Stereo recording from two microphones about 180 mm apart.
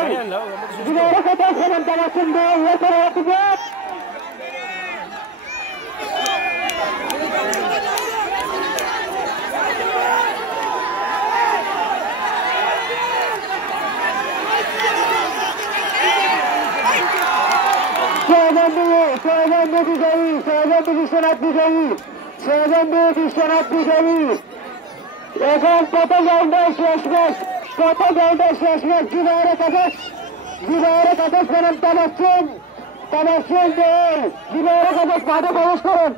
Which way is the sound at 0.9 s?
40° left (ahead or behind).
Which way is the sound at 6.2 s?
40° right (ahead or behind).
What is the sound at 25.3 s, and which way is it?
A man's voice, 40° left (ahead or behind).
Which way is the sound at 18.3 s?
45° left (ahead or behind).